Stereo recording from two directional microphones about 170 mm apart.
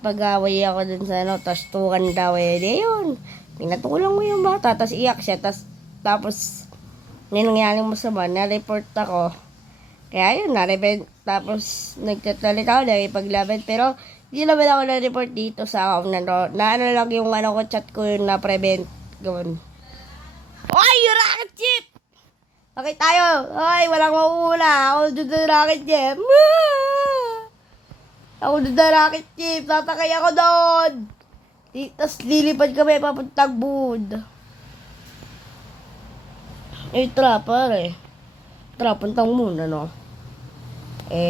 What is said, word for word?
pag-away ako dun sa ano, tas tukan daw eh, di yun. Pinatulang mo yung bata, tas iyak siya, tas tapos, ninangyaling mo sa man, na-report ako. Kaya yun, na-report, tapos nagtatalit ako, nagipaglaban, pero hindi naman ako na-report dito sa ako, na, na ano lang yung ano ko, chat ko yung na-prevent, gawin. Oy, yung rocket ship! Okay tayo, oy, walang mauuna, ako dun sa rocket ship. Ako dun sa rocket ship, tatakay ako doon. Tapos lilipad kami papuntang Bud. Eh, tra, pare. Tra, puntang muna, no? Eh,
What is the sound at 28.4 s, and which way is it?
A woman's voice, 5° left (ahead or behind).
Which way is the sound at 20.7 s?
35° right (ahead or behind).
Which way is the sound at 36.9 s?
10° right (ahead or behind).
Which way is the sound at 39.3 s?
5° left (ahead or behind).